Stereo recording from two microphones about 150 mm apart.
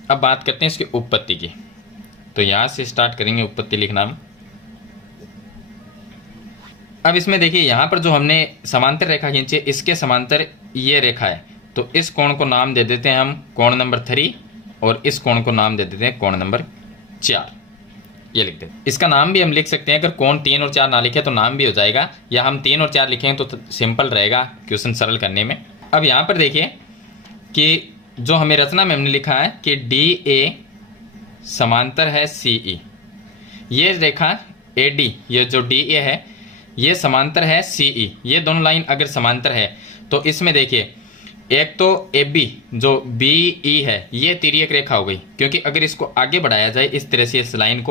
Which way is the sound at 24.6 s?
55° left (ahead or behind).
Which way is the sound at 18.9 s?
50° left (ahead or behind).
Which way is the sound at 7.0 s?
55° left (ahead or behind).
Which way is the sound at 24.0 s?
40° left (ahead or behind).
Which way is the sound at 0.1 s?
50° left (ahead or behind).